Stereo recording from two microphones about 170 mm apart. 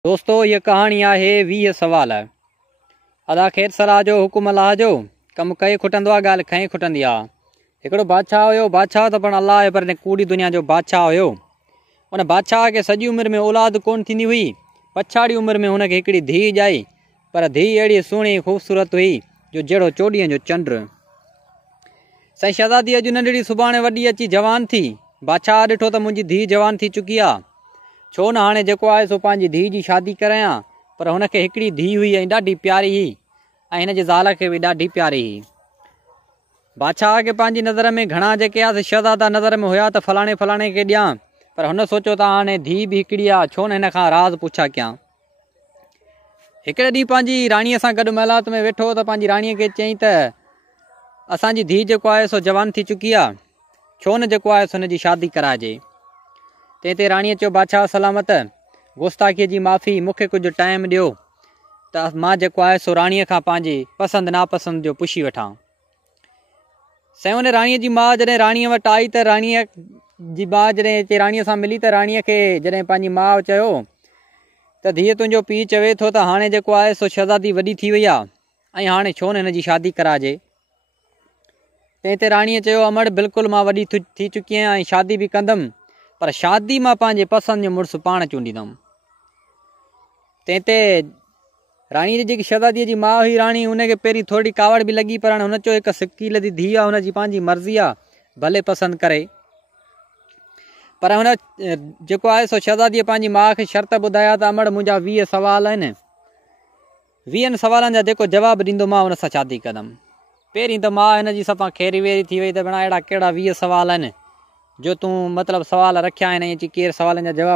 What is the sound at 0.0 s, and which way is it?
Speech, 10° right (ahead or behind).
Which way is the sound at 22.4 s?
10° right (ahead or behind).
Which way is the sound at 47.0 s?
Centre (ahead or behind).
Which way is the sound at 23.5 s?
5° right (ahead or behind).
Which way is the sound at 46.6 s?
Centre (ahead or behind).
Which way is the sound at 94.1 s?
5° right (ahead or behind).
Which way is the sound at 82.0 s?
10° right (ahead or behind).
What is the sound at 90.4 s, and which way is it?
Speech, 5° right (ahead or behind).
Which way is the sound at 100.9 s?
5° right (ahead or behind).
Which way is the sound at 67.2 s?
5° right (ahead or behind).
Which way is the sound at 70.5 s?
10° right (ahead or behind).